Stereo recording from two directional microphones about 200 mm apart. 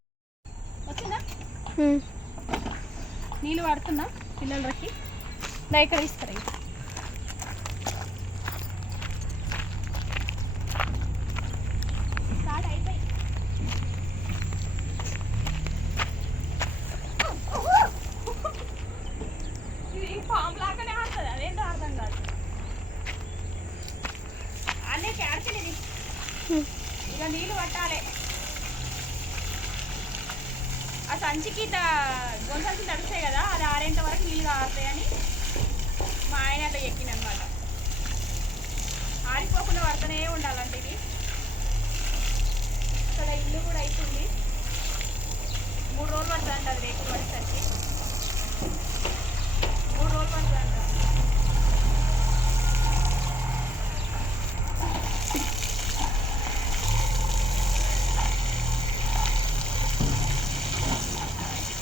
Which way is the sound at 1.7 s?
25° left (ahead or behind).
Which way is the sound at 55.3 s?
Centre (ahead or behind).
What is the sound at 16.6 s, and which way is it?
Walk, 15° left (ahead or behind).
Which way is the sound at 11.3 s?
5° left (ahead or behind).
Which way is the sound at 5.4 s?
10° left (ahead or behind).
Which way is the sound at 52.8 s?
10° right (ahead or behind).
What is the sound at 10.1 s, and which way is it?
Walk, 5° left (ahead or behind).